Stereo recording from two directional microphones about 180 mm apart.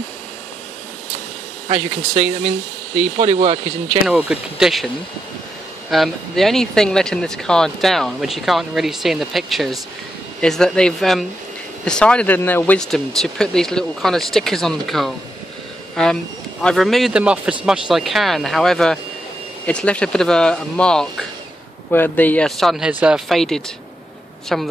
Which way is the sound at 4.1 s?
5° right (ahead or behind).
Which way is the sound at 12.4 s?
10° left (ahead or behind).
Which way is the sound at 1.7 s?
35° right (ahead or behind).